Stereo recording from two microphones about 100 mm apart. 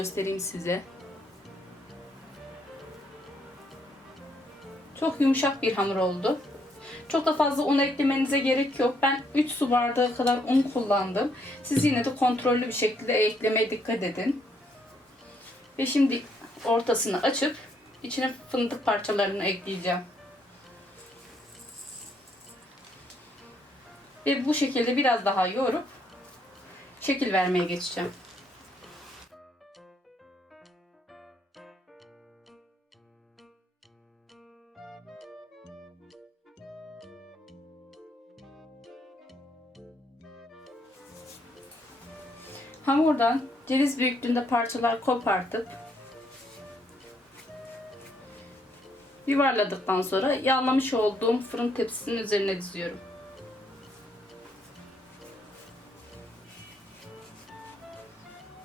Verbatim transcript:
göstereyim size. Çok yumuşak bir hamur oldu. Çok da fazla un eklemenize gerek yok. Ben üç su bardağı kadar un kullandım. Siz yine de kontrollü bir şekilde eklemeye dikkat edin. Ve şimdi ortasını açıp içine fındık parçalarını ekleyeceğim. Ve bu şekilde biraz daha yoğurup şekil vermeye geçeceğim. Hamurdan ceviz büyüklüğünde parçalar kopartıp yuvarladıktan sonra yağlamış olduğum fırın tepsisinin üzerine diziyorum.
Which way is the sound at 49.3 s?
20° left (ahead or behind).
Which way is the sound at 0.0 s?
30° left (ahead or behind).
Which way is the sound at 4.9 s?
15° left (ahead or behind).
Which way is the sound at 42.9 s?
20° left (ahead or behind).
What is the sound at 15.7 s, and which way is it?
A woman's voice, 20° left (ahead or behind).